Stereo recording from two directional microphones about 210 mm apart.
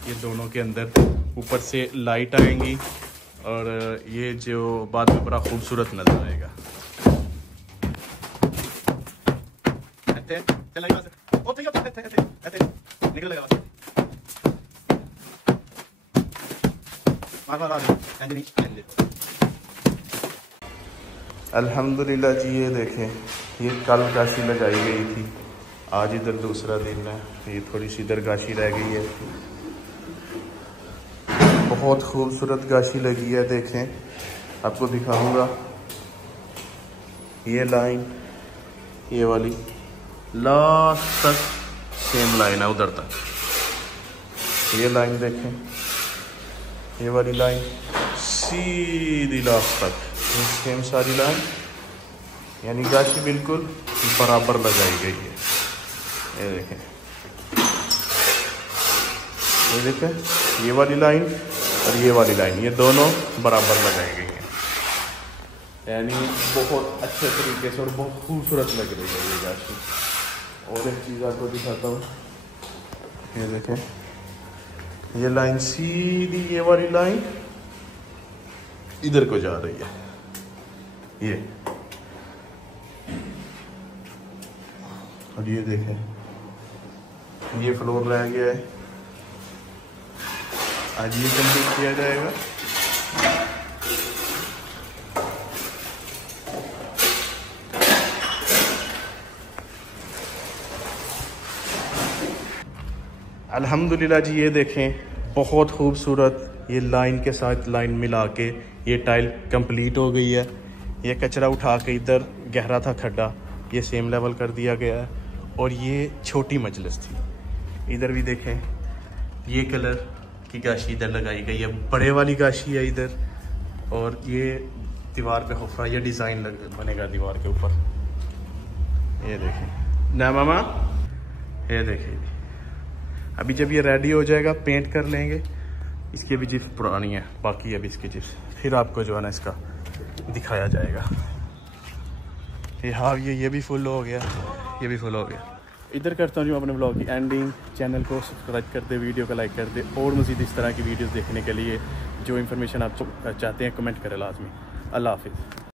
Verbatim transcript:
ये दोनों के अंदर ऊपर से लाइट आएंगी और ये जो बाद में बड़ा खूबसूरत नजर आएगा। अल्हम्दुलिल्लाह जी, ये देखें, ये कल गाशी लगाई गई थी, आज इधर दूसरा दिन है, ये थोड़ी सी इधर गाशी रह गई है। बहुत खूबसूरत गाशी लगी है, देखें आपको दिखाऊंगा। ये लाइन, ये वाली लास्ट तक सेम लाइन है, उधर तक। ये लाइन देखें, ये वाली लाइन सीधी लास्ट तक सेम सारी लाइन, यानी गाशी बिल्कुल बराबर लगाई गई है। ये देखें, ये देखें, ये वाली लाइन और ये वाली लाइन, ये दोनों बराबर लगाई गई हैं, यानी बहुत अच्छे तरीके से और बहुत खूबसूरत लग रही है ये गाशी। और एक चीज़ आपको दिखाता हूँ, ये देखें, ये लाइन सीधी ये वाली लाइन इधर को जा रही है, ये और ये देखें, ये फ्लोर रह गया है, आज ये कंप्लीट किया जाएगा। अल्हम्दुलिल्लाह जी, ये देखें, बहुत खूबसूरत ये लाइन के साथ लाइन मिला के ये टाइल कंप्लीट हो गई है। ये कचरा उठा के इधर गहरा था खड्डा, ये सेम लेवल कर दिया गया है। और ये छोटी मजलिस थी, इधर भी देखें, ये कलर की गाशी इधर लगाई गई है, बड़े वाली गाशी है इधर। और ये दीवार पे हुफ्रा, ये डिज़ाइन बनेगा दीवार के ऊपर, ये देखें ना मामा, ये देखें। अभी जब ये रेडी हो जाएगा पेंट कर लेंगे, इसकी अभी जिप्स पुरानी है, बाकी अभी इसकी जिप्स फिर आपको जो है ना इसका दिखाया जाएगा। ये हाँ, ये ये भी फुल हो गया, ये भी फुल हो गया। इधर करता हूँ अपने ब्लॉग की एंडिंग। चैनल को सब्सक्राइब कर दे, वीडियो को लाइक कर दे, और मज़ीद इस तरह की वीडियोस देखने के लिए जो इन्फॉर्मेशन आप चाहते हैं कमेंट करें लाजमी। अल्लाह हाफिज़।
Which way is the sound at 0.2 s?
Centre (ahead or behind).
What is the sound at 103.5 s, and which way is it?
A man's voice, centre (ahead or behind).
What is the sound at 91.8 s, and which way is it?
A man's voice, 5° left (ahead or behind).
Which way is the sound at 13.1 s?
5° left (ahead or behind).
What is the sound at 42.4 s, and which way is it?
Speech, 5° left (ahead or behind).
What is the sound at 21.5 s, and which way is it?
A man's voice, 10° left (ahead or behind).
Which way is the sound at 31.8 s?
15° left (ahead or behind).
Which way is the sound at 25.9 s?
5° left (ahead or behind).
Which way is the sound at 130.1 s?
Centre (ahead or behind).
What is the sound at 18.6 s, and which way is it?
Speech, centre (ahead or behind).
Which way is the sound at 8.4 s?
Centre (ahead or behind).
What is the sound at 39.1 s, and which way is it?
Speech, 5° left (ahead or behind).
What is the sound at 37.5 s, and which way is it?
A man's voice, 10° left (ahead or behind).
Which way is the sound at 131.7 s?
10° left (ahead or behind).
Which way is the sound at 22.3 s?
15° left (ahead or behind).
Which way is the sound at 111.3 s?
Centre (ahead or behind).